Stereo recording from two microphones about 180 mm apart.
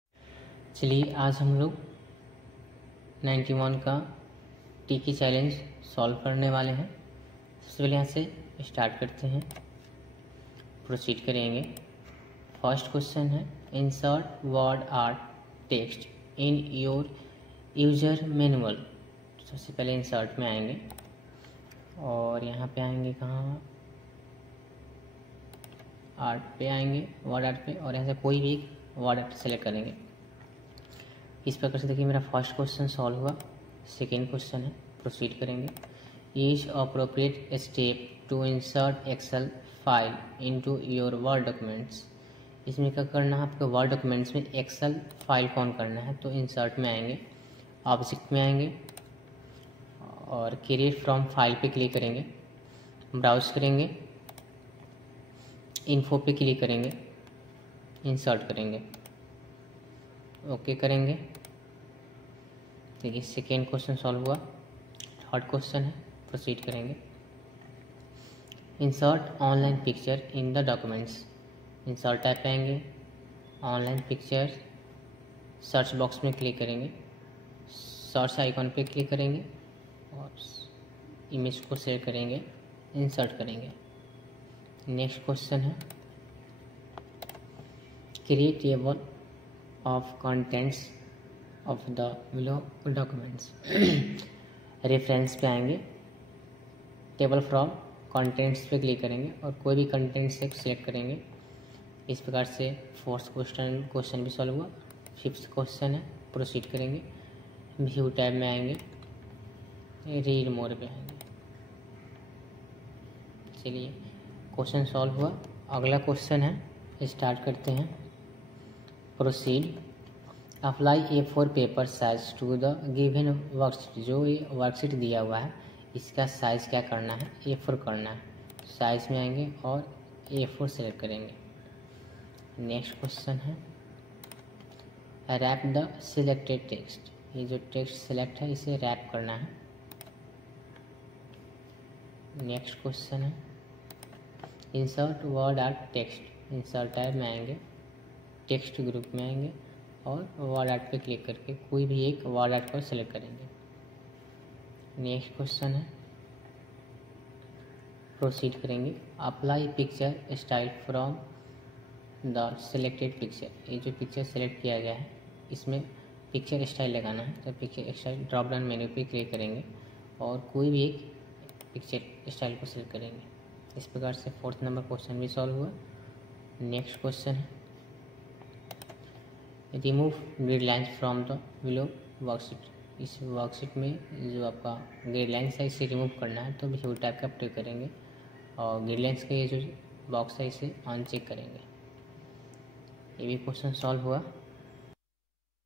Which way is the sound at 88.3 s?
25° right (ahead or behind).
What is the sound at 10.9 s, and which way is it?
Speech, 25° right (ahead or behind).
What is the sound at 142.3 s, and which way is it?
A woman's voice, 25° right (ahead or behind).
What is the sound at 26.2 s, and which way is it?
Speech, 25° right (ahead or behind).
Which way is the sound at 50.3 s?
25° right (ahead or behind).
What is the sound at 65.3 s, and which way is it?
A woman's voice, 25° right (ahead or behind).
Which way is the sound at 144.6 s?
25° right (ahead or behind).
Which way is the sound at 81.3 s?
25° right (ahead or behind).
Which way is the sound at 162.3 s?
25° right (ahead or behind).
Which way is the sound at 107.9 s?
25° right (ahead or behind).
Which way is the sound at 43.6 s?
20° right (ahead or behind).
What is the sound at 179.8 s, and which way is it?
Speech, 25° right (ahead or behind).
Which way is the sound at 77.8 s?
25° right (ahead or behind).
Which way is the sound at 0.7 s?
25° right (ahead or behind).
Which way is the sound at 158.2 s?
25° right (ahead or behind).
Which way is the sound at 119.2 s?
25° right (ahead or behind).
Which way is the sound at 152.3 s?
25° right (ahead or behind).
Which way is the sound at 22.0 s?
25° right (ahead or behind).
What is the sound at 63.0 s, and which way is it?
Speech, 25° right (ahead or behind).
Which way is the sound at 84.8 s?
25° right (ahead or behind).